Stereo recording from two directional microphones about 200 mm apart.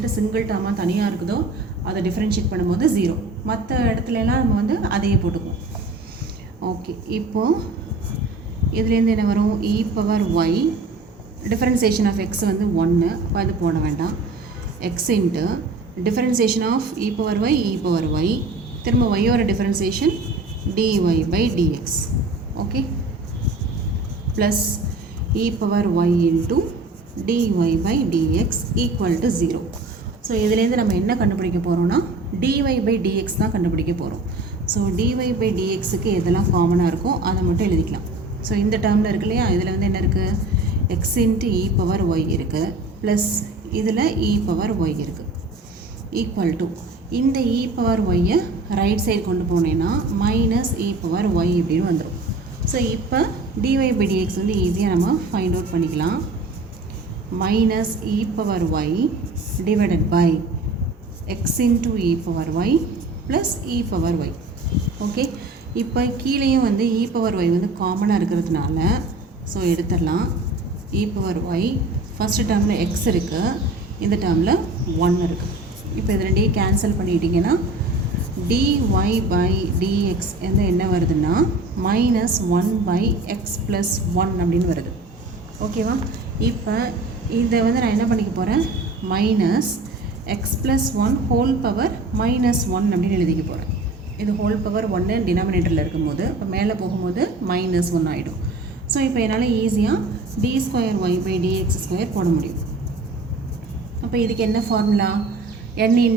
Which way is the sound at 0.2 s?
50° right (ahead or behind).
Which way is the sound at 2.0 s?
55° right (ahead or behind).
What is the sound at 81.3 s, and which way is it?
A woman's voice, 45° right (ahead or behind).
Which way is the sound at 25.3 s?
50° right (ahead or behind).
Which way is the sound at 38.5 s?
50° right (ahead or behind).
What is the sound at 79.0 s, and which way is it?
A woman's voice, 50° right (ahead or behind).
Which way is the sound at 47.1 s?
50° right (ahead or behind).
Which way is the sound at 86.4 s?
50° right (ahead or behind).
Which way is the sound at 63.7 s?
45° right (ahead or behind).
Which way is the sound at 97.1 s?
50° right (ahead or behind).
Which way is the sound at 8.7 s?
50° right (ahead or behind).